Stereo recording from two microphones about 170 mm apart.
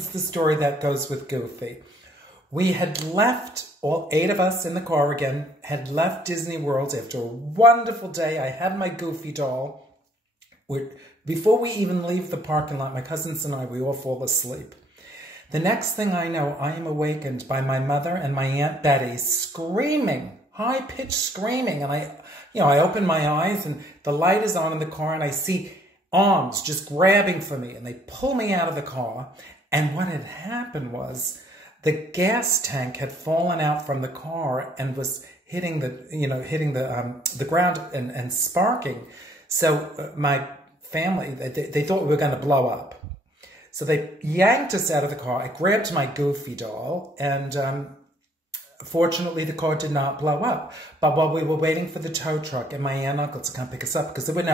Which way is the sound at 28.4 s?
20° right (ahead or behind).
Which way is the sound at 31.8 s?
15° right (ahead or behind).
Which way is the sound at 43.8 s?
15° right (ahead or behind).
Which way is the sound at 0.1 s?
20° right (ahead or behind).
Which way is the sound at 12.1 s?
20° right (ahead or behind).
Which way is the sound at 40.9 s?
15° right (ahead or behind).